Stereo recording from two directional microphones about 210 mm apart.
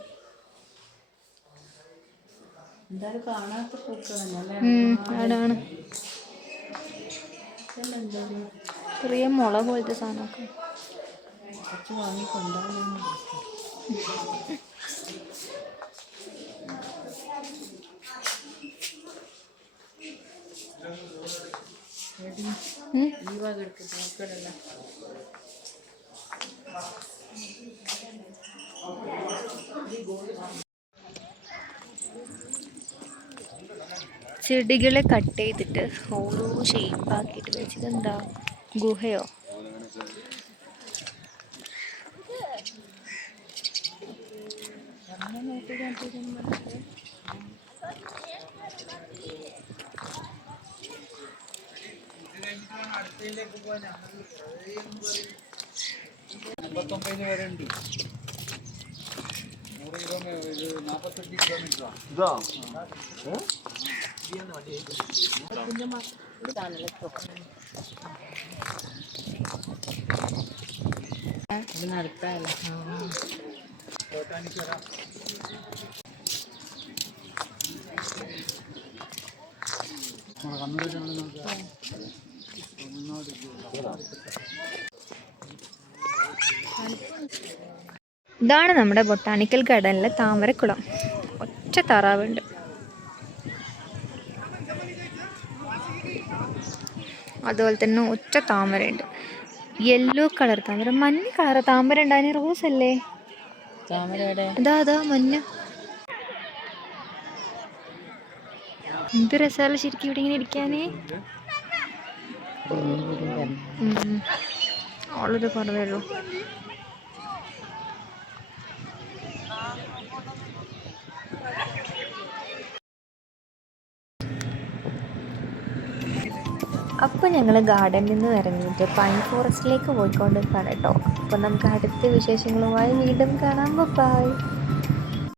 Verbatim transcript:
എന്തായാലും കാണാത്ത പൂക്കളല്ലേ? അവിടാണ് ചെറിയ മുള പോലത്തെ സാധനമൊക്കെ കുറച്ച് വാങ്ങിക്കൊണ്ടാകും. ഇವಾಗ എടുക്കട്ടെ ಮಕ್ಕಳೆಲ್ಲ ചെടികളെ കട്ട് ചെയ്തിട്ട് ഓരോ ഷേപ്പാക്കിയിട്ട് വെച്ചത്. എന്താ ഗുഹയോ? നടത്താല്ല ഇതാണ് നമ്മുടെ ബൊട്ടാണിക്കൽ ഗാർഡനിലെ താമരക്കുളം. ഒറ്റ താറാവുണ്ട്. അതുപോലെ തന്നെ ഒറ്റ താമരയുണ്ട്. യെല്ലോ കളർ താമര, മഞ്ഞ കളർ താമര ഉണ്ടായിരുന്നു. റോസ് അല്ലേ അതാ അതാ മഞ്ഞ. എന്ത് രസമല്ല ശരിക്കും ഇവിടെ ഇങ്ങനെ ഇരിക്കാനേ. വളരെ കുറവേ ഉള്ളൂ. അപ്പോൾ ഞങ്ങൾ ഗാർഡനിൽ നിന്ന് ഇറങ്ങിയിട്ട് പൈൻ ഫോറസ്റ്റിലേക്ക് പോയിക്കൊണ്ടിരിക്കുകയാണ് കേട്ടോ. അപ്പോൾ നമുക്ക് അടുത്ത വിശേഷങ്ങളുമായി വീണ്ടും കാണാം. ബൈ.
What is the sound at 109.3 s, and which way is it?
Speech, 5° right (ahead or behind).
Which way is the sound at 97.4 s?
Centre (ahead or behind).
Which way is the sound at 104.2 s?
25° left (ahead or behind).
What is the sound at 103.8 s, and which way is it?
Speech, 35° left (ahead or behind).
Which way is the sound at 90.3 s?
5° right (ahead or behind).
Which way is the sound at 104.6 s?
10° right (ahead or behind).